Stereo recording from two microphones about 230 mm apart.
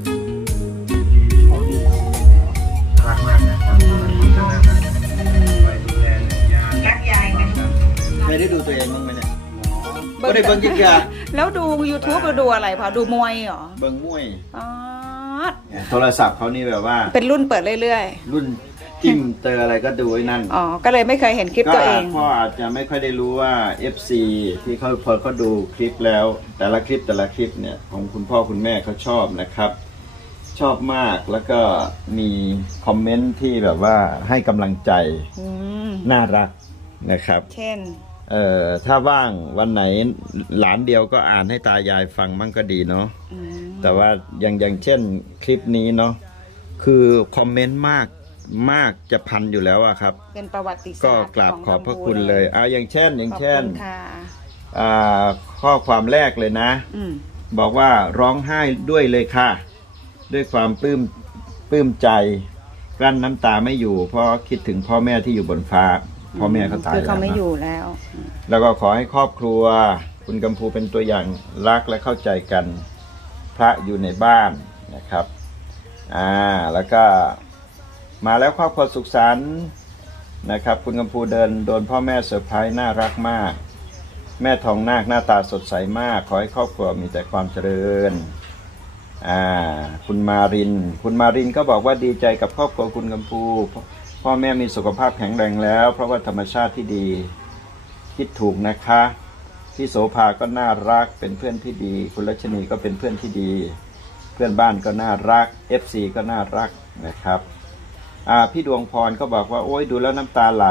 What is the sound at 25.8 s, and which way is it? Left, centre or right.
Speech, centre.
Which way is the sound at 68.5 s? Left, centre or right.
Centre.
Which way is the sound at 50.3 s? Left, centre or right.
Centre.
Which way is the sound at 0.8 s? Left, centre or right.
Centre.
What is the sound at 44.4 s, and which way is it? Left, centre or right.
Speech, left.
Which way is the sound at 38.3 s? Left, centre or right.
Centre.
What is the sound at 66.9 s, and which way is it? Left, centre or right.
Speech, centre.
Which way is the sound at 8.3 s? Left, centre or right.
Left.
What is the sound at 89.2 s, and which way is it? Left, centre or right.
Speech, centre.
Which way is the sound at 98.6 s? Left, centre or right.
Centre.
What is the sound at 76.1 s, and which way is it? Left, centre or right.
A man's voice, centre.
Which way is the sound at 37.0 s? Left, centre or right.
Left.